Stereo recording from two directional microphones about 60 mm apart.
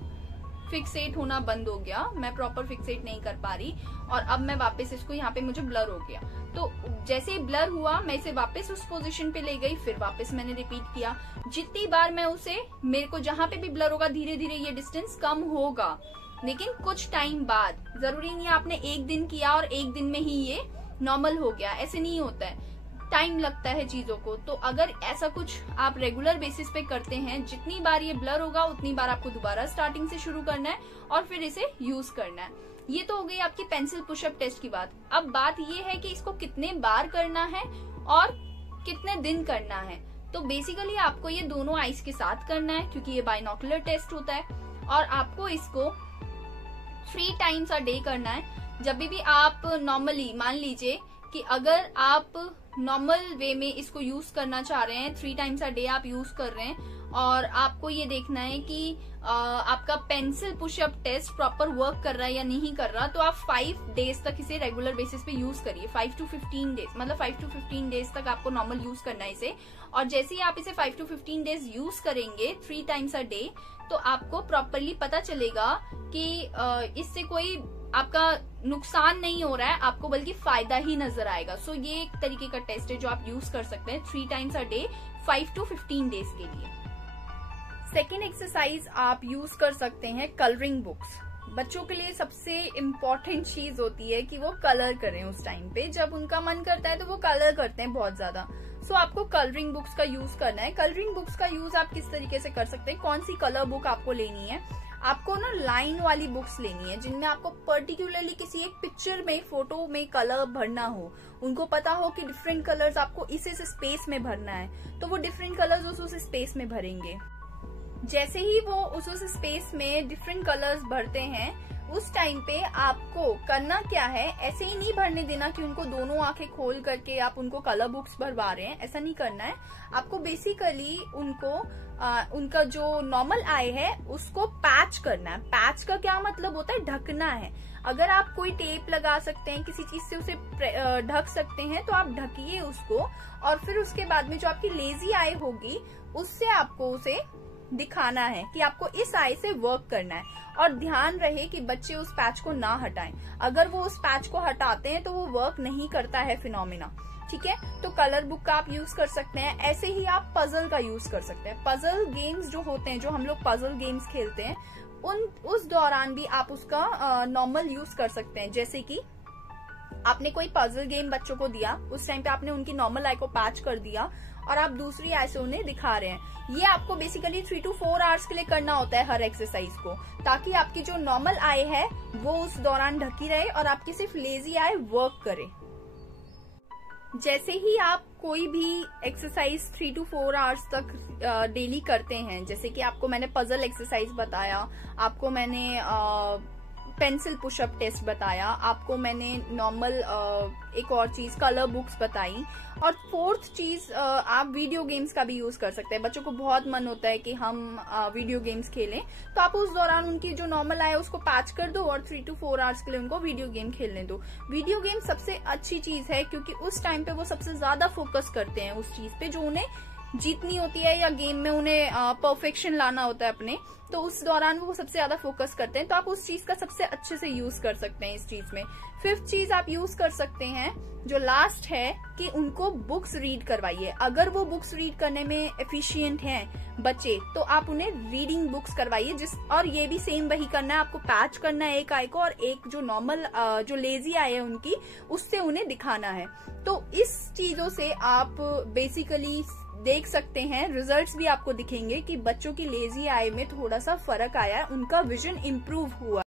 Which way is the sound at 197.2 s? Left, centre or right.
Right.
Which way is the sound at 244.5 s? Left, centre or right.
Right.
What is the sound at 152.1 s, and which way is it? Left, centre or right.
A woman's voice, right.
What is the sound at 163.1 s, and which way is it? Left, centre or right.
A woman's voice, right.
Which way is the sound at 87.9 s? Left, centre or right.
Right.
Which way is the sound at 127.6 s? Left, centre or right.
Right.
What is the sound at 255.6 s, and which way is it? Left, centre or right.
A woman's voice, right.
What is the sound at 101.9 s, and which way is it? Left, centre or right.
A woman's voice, right.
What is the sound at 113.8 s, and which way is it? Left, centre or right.
A woman's voice, right.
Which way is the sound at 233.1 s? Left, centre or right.
Right.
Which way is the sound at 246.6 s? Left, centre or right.
Right.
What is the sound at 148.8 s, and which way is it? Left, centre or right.
A woman's voice, right.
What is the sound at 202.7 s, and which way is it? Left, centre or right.
A woman's voice, right.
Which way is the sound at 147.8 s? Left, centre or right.
Right.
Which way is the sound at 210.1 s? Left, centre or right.
Right.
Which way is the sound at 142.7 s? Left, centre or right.
Right.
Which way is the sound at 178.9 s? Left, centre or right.
Right.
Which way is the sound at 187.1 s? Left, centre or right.
Right.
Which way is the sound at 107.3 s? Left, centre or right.
Right.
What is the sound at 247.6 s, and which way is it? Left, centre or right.
A woman's voice, right.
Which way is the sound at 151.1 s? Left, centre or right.
Right.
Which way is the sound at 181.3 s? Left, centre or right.
Right.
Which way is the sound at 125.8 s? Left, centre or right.
Right.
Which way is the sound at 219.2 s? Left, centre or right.
Right.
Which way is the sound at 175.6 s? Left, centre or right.
Right.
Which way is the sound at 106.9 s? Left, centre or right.
Right.